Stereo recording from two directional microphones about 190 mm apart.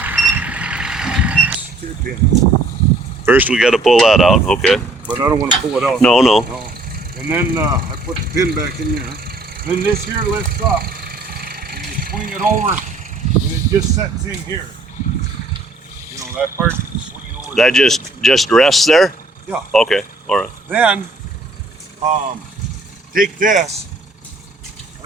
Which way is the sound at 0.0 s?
10° right (ahead or behind).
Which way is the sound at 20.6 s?
10° right (ahead or behind).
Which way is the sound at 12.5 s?
40° right (ahead or behind).